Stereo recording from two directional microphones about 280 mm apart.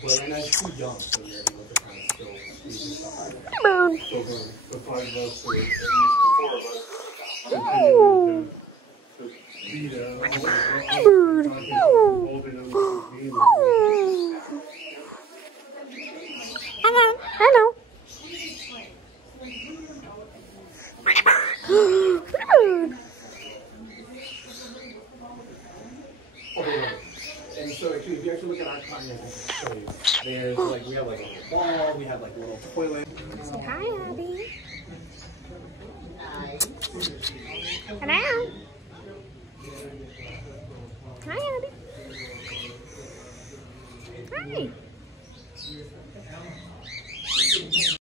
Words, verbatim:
Well, and as two jumps, so you're able to kind of still use the high. So the, the five of us, or at least the four of us, continue to, to beat uh, holding on to the Hello, hello. And so actually, if you actually look at our content, so there's like, we have like a little ball, we have like a little toilet. Say hi, Abby. Hi. Hello. Hi, Abby. Hi.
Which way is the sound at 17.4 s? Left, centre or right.
Centre.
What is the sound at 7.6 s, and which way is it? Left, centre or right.
Speech, centre.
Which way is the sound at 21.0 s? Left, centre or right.
Left.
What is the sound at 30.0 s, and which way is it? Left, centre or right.
Speech, centre.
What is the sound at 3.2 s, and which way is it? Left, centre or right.
Speech, centre.